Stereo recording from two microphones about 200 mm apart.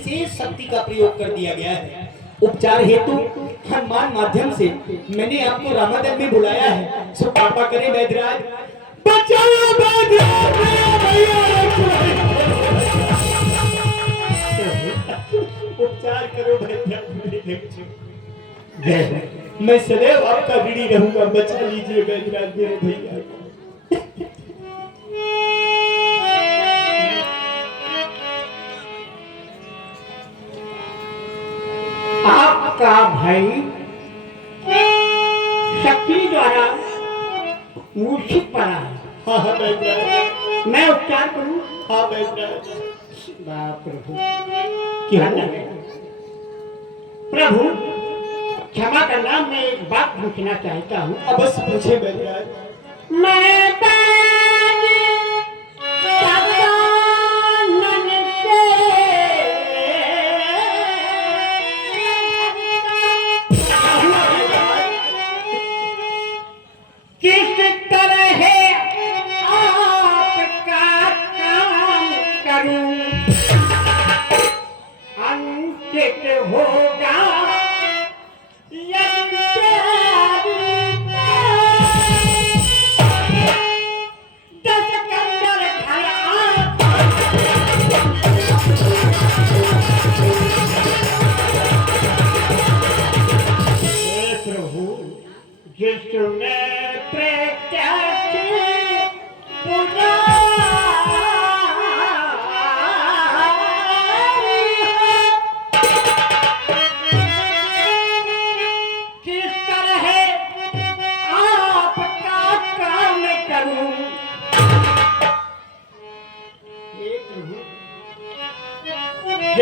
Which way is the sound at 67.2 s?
50° left (ahead or behind).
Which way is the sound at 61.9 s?
45° left (ahead or behind).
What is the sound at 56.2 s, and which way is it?
Music, 25° left (ahead or behind).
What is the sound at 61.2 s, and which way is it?
Music, 40° left (ahead or behind).